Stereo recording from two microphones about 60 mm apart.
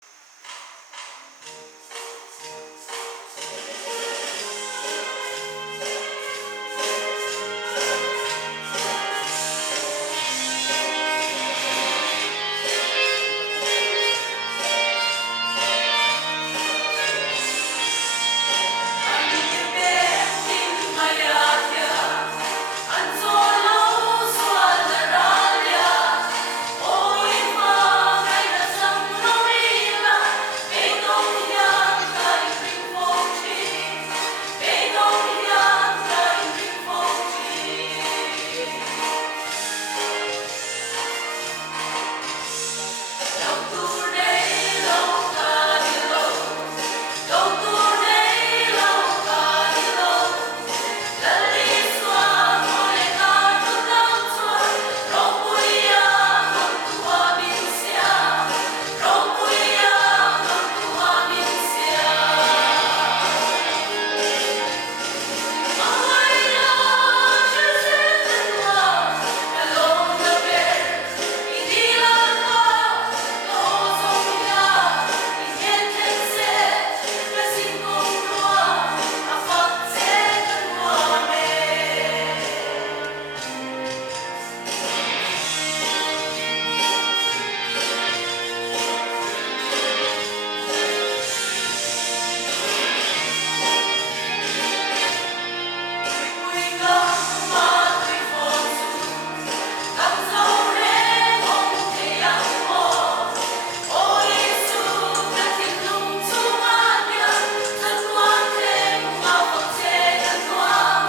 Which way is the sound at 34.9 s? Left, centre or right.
Left.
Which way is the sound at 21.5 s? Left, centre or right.
Left.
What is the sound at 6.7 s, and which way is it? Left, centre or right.
Music, centre.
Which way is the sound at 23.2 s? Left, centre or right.
Left.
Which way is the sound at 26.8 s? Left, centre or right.
Left.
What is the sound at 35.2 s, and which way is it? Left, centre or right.
Music, left.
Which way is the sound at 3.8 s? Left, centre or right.
Centre.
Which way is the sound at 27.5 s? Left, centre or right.
Left.